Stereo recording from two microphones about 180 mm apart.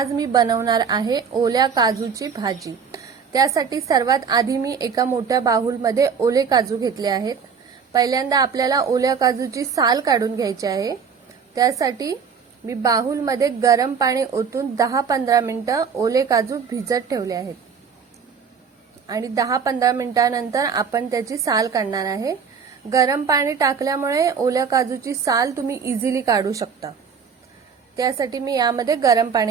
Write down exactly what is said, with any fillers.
आज मी बनवणार आहे ओल्या काजूची भाजी। त्यासाठी सर्वात आधी मी एका मोठ्या बाउलमध्ये ओले काजू घेतले आहेत। पहिल्यांदा आपल्याला ओल्या काजूची साल काढून घ्यायची आहे। त्यासाठी मी बाउलमध्ये गरम पाणी ओतून दहा पंधरा मिनिटे ओले काजू भिजत ठेवले आहेत आणि दहा पंधरा मिनिटांनंतर आपण त्याची साल काढणार आहे। गरम पाणी टाकल्यामुळे ओल्या काजूची साल तुम्ही इझिली काढू शकता। त्यासाठी मी यामध्ये गरम पाणी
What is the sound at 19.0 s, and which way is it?
A woman's voice, 20° right (ahead or behind).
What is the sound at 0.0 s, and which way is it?
A woman's voice, 20° right (ahead or behind).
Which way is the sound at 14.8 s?
15° right (ahead or behind).